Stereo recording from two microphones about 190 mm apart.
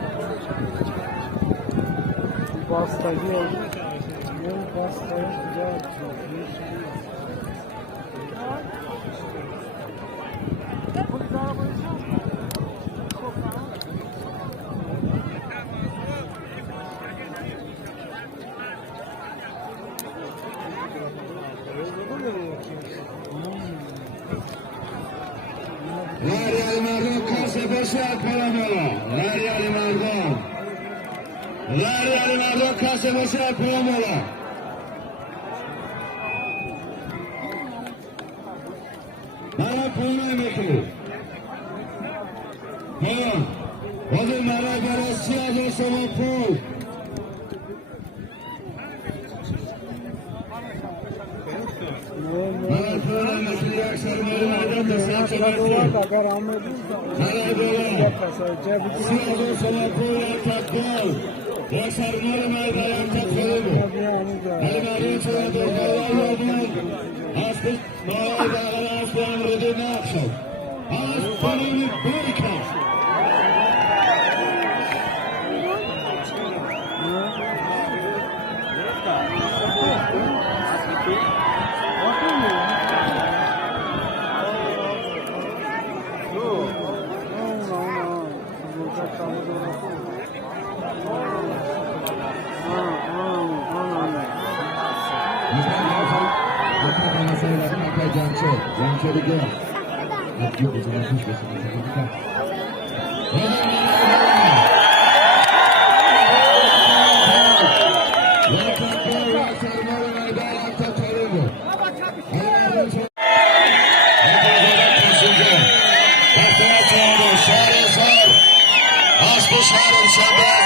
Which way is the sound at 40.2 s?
40° left (ahead or behind).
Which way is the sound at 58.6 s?
60° left (ahead or behind).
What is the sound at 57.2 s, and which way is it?
A man's voice, 45° left (ahead or behind).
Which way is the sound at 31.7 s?
45° left (ahead or behind).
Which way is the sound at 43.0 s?
40° left (ahead or behind).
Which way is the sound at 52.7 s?
50° left (ahead or behind).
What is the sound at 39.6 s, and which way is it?
Vehicle, 40° left (ahead or behind).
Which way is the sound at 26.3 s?
50° left (ahead or behind).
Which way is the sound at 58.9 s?
40° left (ahead or behind).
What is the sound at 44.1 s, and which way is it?
Music, 40° left (ahead or behind).